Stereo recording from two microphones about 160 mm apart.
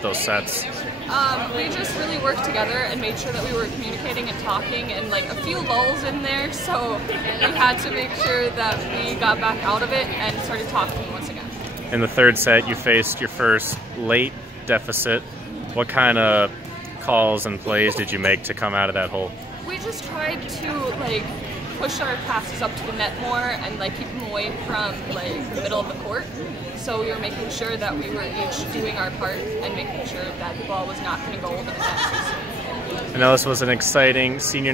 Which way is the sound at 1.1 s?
Centre (ahead or behind).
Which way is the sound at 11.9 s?
10° right (ahead or behind).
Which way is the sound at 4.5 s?
Centre (ahead or behind).